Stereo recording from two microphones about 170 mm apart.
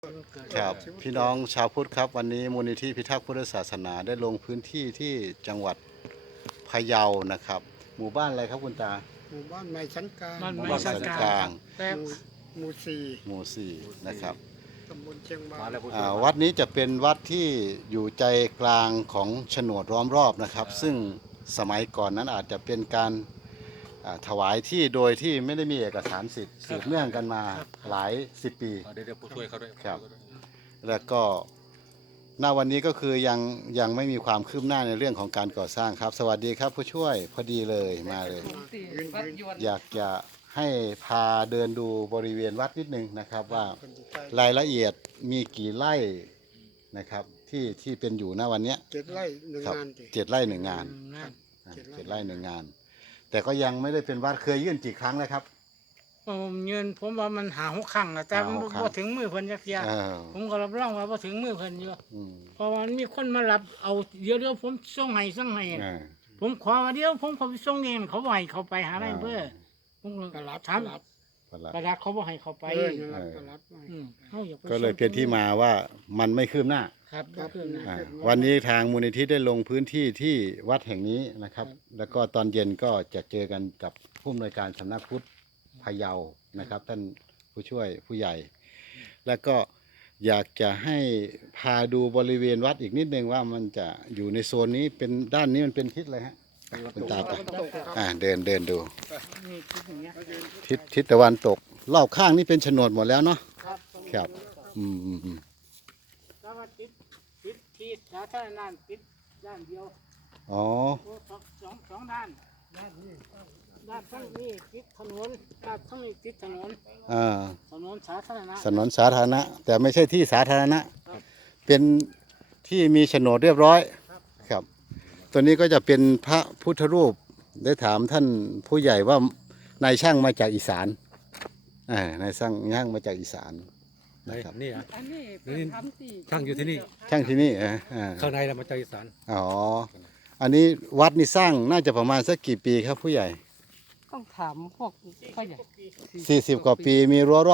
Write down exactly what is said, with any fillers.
ครับพี่น้องชาวพุทธครับวันนี้มูลนิธิพิทักษ์พุทธศาสนาได้ลงพื้นที่ที่จังหวัดพะเยานะครับหมู่บ้านอะไรครับคุณตาหมู่บ้านไม้ชั้นกลางหมู่บ้านชั้นกลางหมู่สี่หมู่สี่นะครับตำบลเชียงบานวัดนี้จะเป็นวัดที่อยู่ใจกลางของโฉนดล้อมรอบนะครับซึ่งสมัยก่อนนั้นอาจจะเป็นการถวายที่โดยที่ไม่ได้มีเอกสารสิทธิ์สืบเนื่องกันมาหลายสิบปีเดี๋ยวผู้ช่วยเขาด้วยครับแล้วก็ณวันนี้ก็คือยังยังไม่มีความคืบหน้าในเรื่องของการก่อสร้างครับสวัสดีครับผู้ช่วยพอดีเลยมาเลยอยากจะให้พาเดินดูบริเวณวัดนิดนึงนะครับว่ารายละเอียดมีกี่ไร่นะครับที่ที่เป็นอยู่ณวันนี้เจ็ดไร่หนึ่งงานเจ็ดไร่หนึ่งงานเจ็ดไร่หนึ่งงานแต่ก็ยังไม่ได้เป็นวัดเคยยื่นกี่ครั้งแล้วครับผมยื่นผมว่ามันหาหกครั้งแต่มันพอถึงมือเพิ่นจักเที่ยผมก็รับรองว่าพอถึงมือเพิ่นอยู่เพราะว่ามีคนมารับเอาเดี๋ยวเดี๋ยวผมส่งให้ส่งให้ผมขอว่าเดี๋ยวผมเขาไปส่งเองเขาไหวเขาไปหาอะไรเพื่อผมก็รับถามประดับเขาบอกให้เขาไปก็เลยเป็นที่มาว่ามันไม่คืบหน้าครับวันนี้ทางมูลนิธิได้ลงพื้นที่ที่วัดแห่งนี้นะครับแล้วก็ตอนเย็นก็จะเจอกันกับผู้อำนวยการสำนักพุทธพะเยานะครับท่านผู้ช่วยผู้ใหญ่แล้วก็อยากจะให้พาดูบริเวณวัดอีกนิดนึงว่ามันจะอยู่ในโซนนี้เป็นด้านนี้มันเป็นทิศอะไรฮะเป็นตาไปอ่าเดินเดินดูทิศทิศตะวันตกรอบข้างนี่เป็นโฉนดหมดแล้วเนาะครับอืมอืมอืมทิศทิศทิศสาธารณะทิศด้านเดียวอ๋อสองสองด้านด้านนี้ด้านทั้งนี้ทิศถนนด้านทั้งนี้ทิศถนนอ่าถนนสาธารณะถนนสาธารณะแต่ไม่ใช่ที่สาธารณะเป็นที่มีโฉนดเรียบร้อยครับตัวนี้ก็จะเป็นพระพุทธรูปได้ถามท่านผู้ใหญ่ว่านายช่างมาจากอีสานอ่านายช่างช่างมาจากอีสานนะครับนี่อ่ะช่างอยู่ที่นี่ช่างที่นี่อ่าข้างในเรามาจากอีสานอ๋ออันนี้วัดนี่สร้างน่าจะประมาณสักกี่ปีครับผู้ใหญ่ต้องถามพวกผู้ใหญ่สี่สิบกว่าปีมีรั้วรอบ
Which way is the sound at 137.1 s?
5° left (ahead or behind).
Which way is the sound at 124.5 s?
20° right (ahead or behind).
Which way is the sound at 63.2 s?
35° right (ahead or behind).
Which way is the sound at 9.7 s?
30° left (ahead or behind).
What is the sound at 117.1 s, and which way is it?
Speech, 35° right (ahead or behind).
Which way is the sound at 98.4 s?
35° left (ahead or behind).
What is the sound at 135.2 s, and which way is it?
Speech, 75° left (ahead or behind).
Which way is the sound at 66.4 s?
20° right (ahead or behind).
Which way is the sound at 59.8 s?
20° right (ahead or behind).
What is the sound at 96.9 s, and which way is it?
Speech, 50° right (ahead or behind).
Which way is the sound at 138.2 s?
45° left (ahead or behind).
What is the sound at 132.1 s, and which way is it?
Speech, 10° right (ahead or behind).